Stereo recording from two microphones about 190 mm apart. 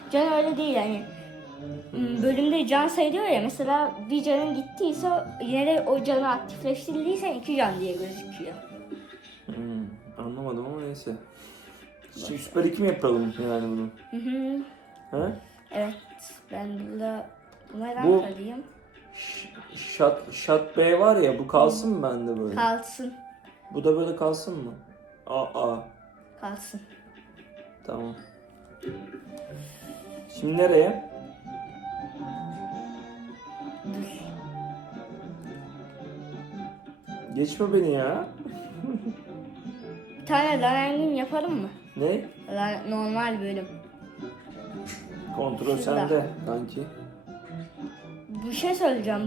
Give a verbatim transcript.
Can öyle değil yani. Bölümde can sayılıyor ya, mesela bir canın gittiyse yine de o canı aktifleştirildiyse iki can diye gözüküyor. Hmm, anlamadım ama neyse. Şimdi Süper iki mi yapalım yani bunu? Hı hı. He? Evet, ben burada buna rank alayım. Shot, Shot B var ya, bu kalsın mı bende böyle? Kalsın. Bu da böyle kalsın mı? Aa. Kalsın. Tamam. Şimdi nereye? Dur. Geçme beni ya. Bir tane Larengin yapalım mı? Ne? Normal bölüm. Kontrol şurada. Sende kanki. Bir şey söyleyeceğim.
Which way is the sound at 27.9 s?
20° right (ahead or behind).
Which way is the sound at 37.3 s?
20° right (ahead or behind).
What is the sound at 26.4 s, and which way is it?
Speech, 5° left (ahead or behind).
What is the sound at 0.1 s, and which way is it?
A woman's voice, centre (ahead or behind).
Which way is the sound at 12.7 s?
20° right (ahead or behind).